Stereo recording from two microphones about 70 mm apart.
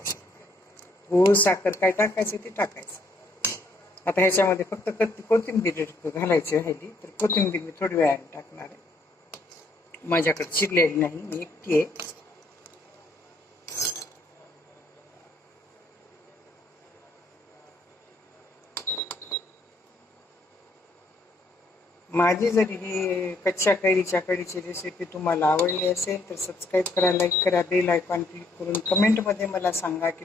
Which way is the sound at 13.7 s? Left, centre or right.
Left.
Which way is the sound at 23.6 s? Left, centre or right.
Left.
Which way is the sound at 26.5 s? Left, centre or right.
Left.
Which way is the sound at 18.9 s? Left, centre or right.
Left.